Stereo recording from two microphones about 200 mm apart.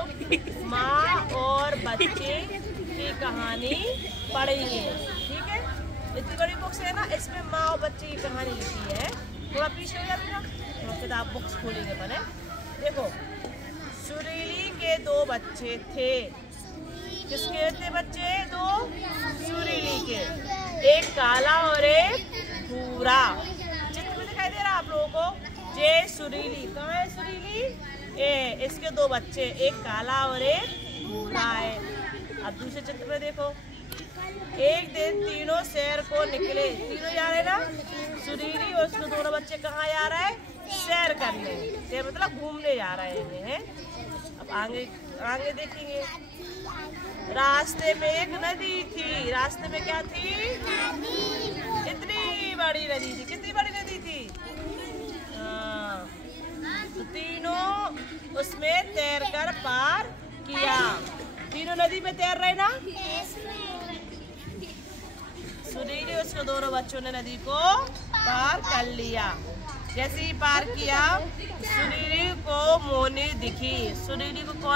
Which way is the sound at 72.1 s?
Centre (ahead or behind).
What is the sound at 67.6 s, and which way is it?
A child's voice, 30° left (ahead or behind).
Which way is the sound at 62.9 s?
10° left (ahead or behind).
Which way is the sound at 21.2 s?
5° left (ahead or behind).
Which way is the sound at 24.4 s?
Centre (ahead or behind).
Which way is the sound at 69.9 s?
Centre (ahead or behind).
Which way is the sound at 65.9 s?
5° left (ahead or behind).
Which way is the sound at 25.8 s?
Centre (ahead or behind).